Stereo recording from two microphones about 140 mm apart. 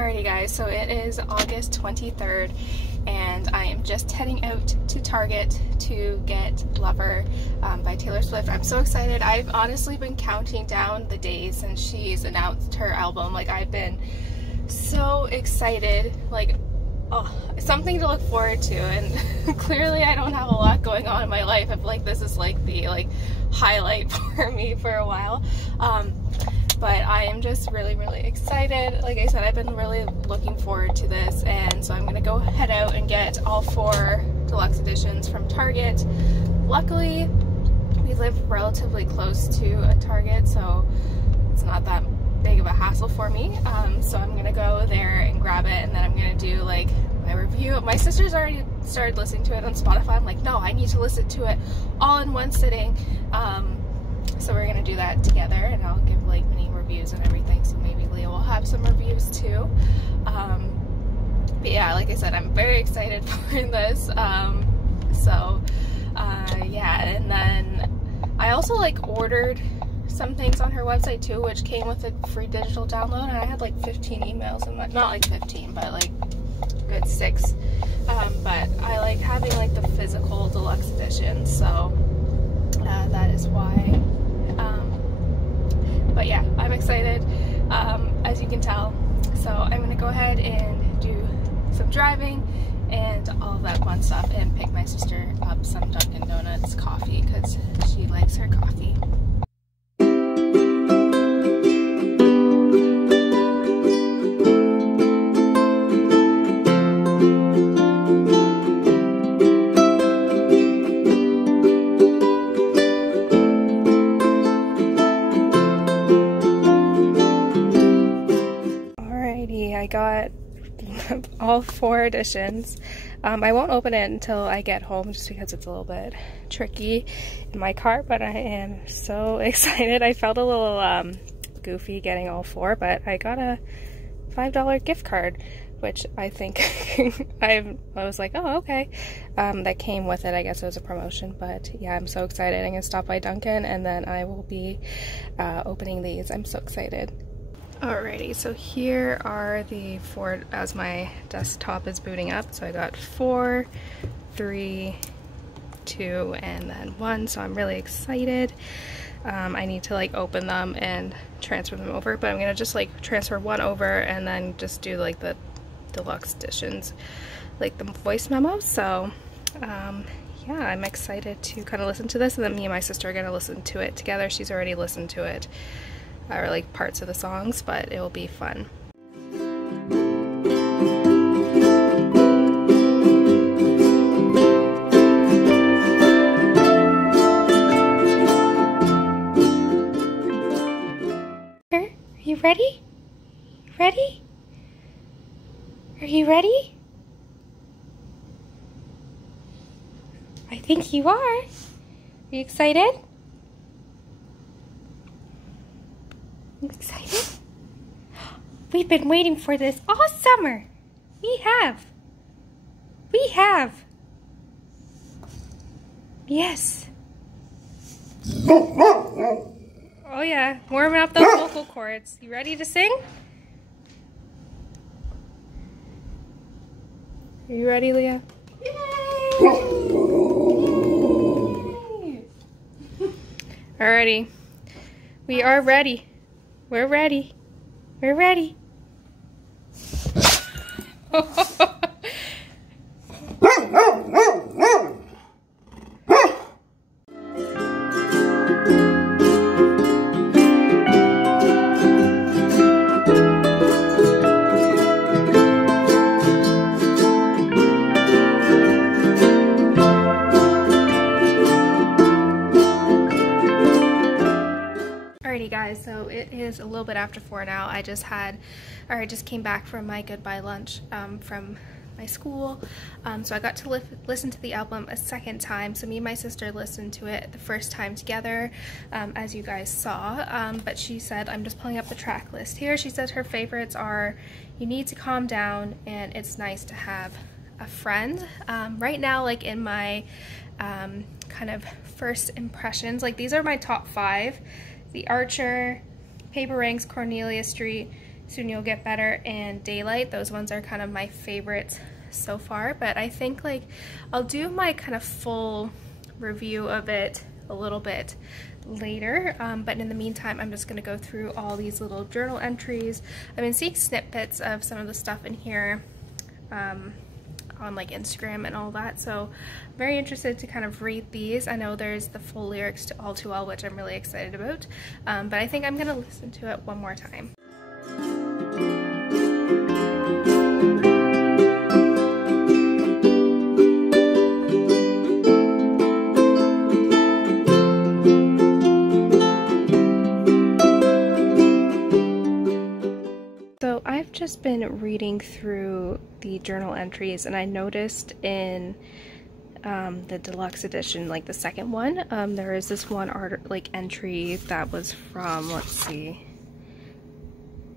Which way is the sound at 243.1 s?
15° left (ahead or behind).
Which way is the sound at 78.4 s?
40° right (ahead or behind).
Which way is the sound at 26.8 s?
40° right (ahead or behind).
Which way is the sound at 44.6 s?
40° right (ahead or behind).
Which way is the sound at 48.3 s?
35° right (ahead or behind).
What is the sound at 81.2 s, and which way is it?
Speech, 35° right (ahead or behind).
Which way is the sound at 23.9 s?
40° right (ahead or behind).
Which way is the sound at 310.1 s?
Centre (ahead or behind).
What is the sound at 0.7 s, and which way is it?
A woman's voice, 40° right (ahead or behind).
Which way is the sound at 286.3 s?
5° right (ahead or behind).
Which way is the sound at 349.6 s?
Centre (ahead or behind).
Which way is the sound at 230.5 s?
15° left (ahead or behind).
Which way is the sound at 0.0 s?
35° right (ahead or behind).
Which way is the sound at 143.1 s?
30° right (ahead or behind).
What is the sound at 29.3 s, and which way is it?
Speech, 35° right (ahead or behind).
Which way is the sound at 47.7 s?
40° right (ahead or behind).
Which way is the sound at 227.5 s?
30° left (ahead or behind).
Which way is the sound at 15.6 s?
40° right (ahead or behind).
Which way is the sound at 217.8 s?
Centre (ahead or behind).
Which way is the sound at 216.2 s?
5° left (ahead or behind).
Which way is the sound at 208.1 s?
10° left (ahead or behind).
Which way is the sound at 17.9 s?
50° right (ahead or behind).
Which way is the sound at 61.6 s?
40° right (ahead or behind).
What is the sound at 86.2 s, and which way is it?
A woman's voice, 35° right (ahead or behind).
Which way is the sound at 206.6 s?
10° left (ahead or behind).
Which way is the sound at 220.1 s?
5° left (ahead or behind).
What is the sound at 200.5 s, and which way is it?
A woman's voice, 5° left (ahead or behind).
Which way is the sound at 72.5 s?
40° right (ahead or behind).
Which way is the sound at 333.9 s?
Centre (ahead or behind).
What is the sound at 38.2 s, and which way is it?
Speech, 35° right (ahead or behind).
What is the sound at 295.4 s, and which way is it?
A woman's voice, 5° right (ahead or behind).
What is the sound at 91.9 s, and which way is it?
Speech, 40° right (ahead or behind).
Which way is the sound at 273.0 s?
5° right (ahead or behind).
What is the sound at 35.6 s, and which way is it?
Speech, 35° right (ahead or behind).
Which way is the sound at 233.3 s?
5° left (ahead or behind).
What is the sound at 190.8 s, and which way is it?
Music, centre (ahead or behind).